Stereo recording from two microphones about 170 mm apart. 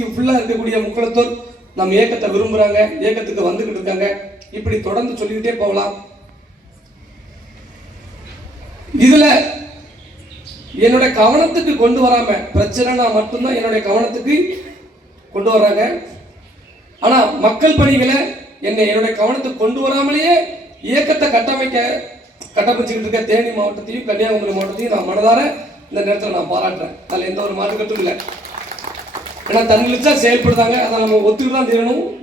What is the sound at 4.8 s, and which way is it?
Speech, 25° right (ahead or behind).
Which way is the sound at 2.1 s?
50° right (ahead or behind).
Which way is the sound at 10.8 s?
25° right (ahead or behind).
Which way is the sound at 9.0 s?
20° right (ahead or behind).